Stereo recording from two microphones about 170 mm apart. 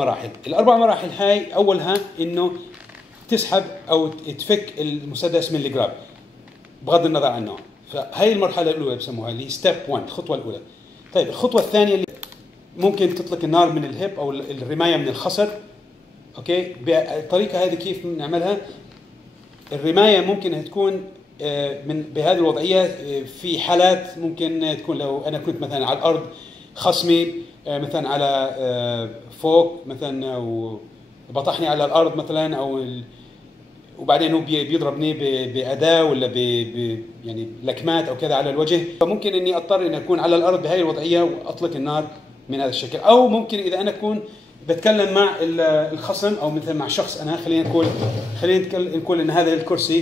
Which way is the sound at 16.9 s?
Centre (ahead or behind).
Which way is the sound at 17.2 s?
10° left (ahead or behind).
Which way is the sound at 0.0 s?
5° right (ahead or behind).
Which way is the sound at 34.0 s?
5° left (ahead or behind).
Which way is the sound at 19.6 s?
5° left (ahead or behind).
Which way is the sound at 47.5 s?
5° left (ahead or behind).